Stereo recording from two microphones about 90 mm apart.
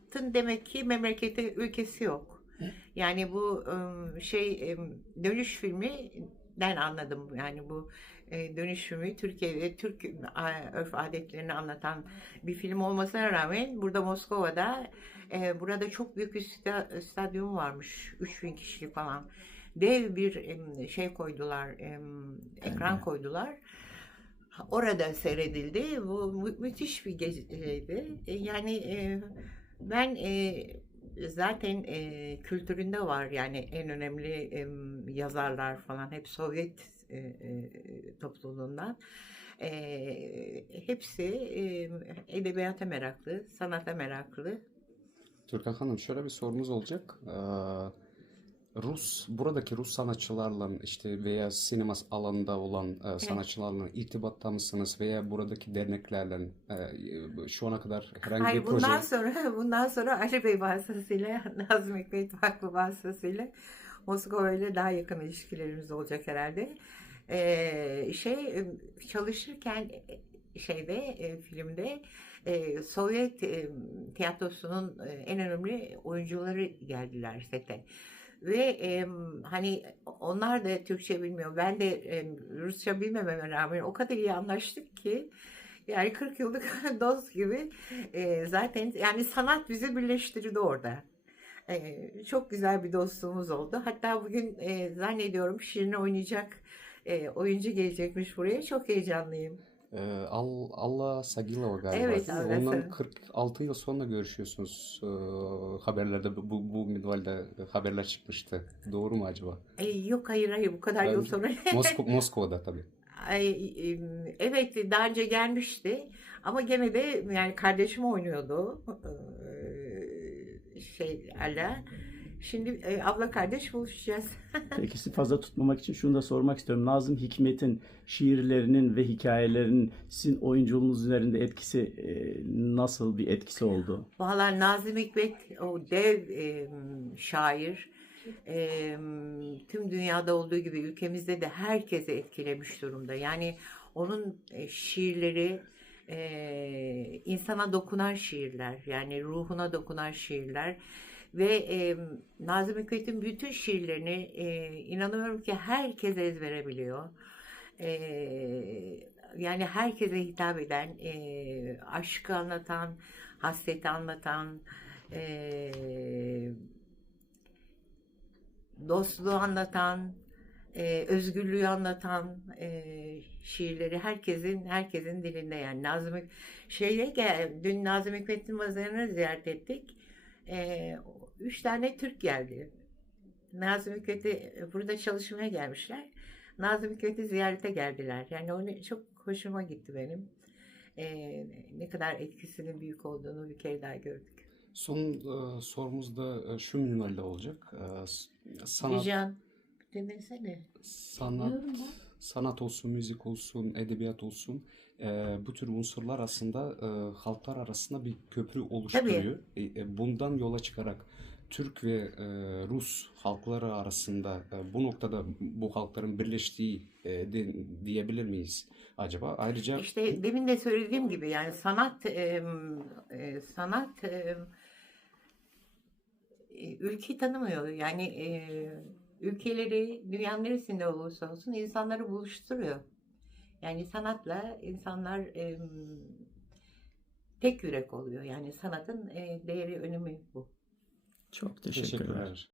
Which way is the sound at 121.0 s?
20° right (ahead or behind).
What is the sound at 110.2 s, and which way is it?
Speech, 20° right (ahead or behind).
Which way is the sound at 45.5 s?
60° right (ahead or behind).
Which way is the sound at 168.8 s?
15° right (ahead or behind).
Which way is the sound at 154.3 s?
20° right (ahead or behind).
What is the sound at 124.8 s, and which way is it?
Speech, 60° left (ahead or behind).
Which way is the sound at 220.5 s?
20° right (ahead or behind).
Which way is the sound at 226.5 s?
10° right (ahead or behind).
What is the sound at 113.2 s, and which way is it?
Speech, 15° right (ahead or behind).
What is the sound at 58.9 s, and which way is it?
A woman's voice, 30° right (ahead or behind).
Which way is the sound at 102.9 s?
65° right (ahead or behind).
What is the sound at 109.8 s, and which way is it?
A woman's voice, 20° right (ahead or behind).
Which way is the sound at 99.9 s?
70° right (ahead or behind).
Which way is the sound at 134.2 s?
25° right (ahead or behind).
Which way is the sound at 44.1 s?
5° right (ahead or behind).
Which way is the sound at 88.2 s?
20° right (ahead or behind).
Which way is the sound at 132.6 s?
45° left (ahead or behind).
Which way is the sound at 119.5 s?
20° right (ahead or behind).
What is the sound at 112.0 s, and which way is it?
Speech, 90° right.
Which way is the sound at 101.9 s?
15° right (ahead or behind).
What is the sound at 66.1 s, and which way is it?
Speech, 20° right (ahead or behind).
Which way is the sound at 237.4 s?
15° right (ahead or behind).